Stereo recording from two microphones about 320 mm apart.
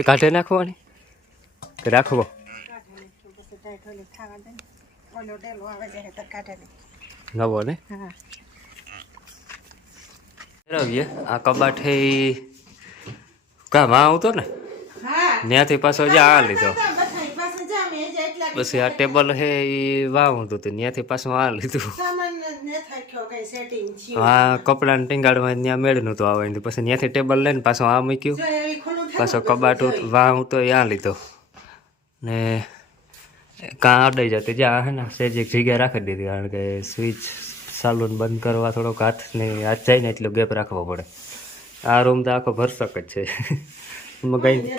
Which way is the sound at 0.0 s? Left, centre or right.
Centre.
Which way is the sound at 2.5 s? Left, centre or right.
Right.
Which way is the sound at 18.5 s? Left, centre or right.
Centre.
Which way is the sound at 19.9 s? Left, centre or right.
Left.